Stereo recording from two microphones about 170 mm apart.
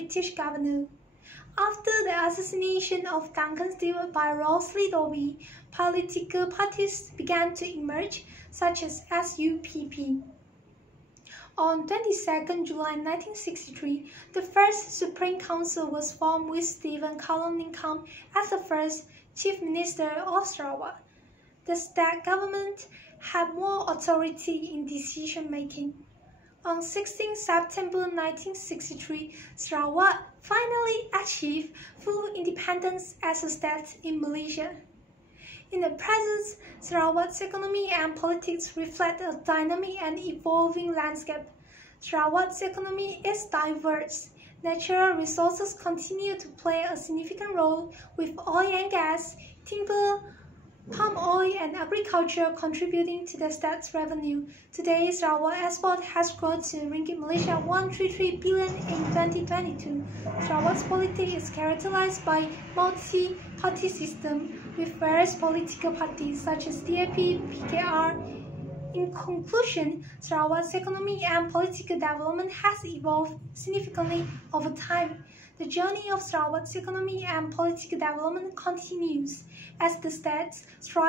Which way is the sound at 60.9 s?
15° right (ahead or behind).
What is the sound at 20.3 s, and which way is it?
A woman's voice, 15° right (ahead or behind).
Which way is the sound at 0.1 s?
10° right (ahead or behind).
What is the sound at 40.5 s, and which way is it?
A woman's voice, 15° right (ahead or behind).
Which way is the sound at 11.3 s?
15° right (ahead or behind).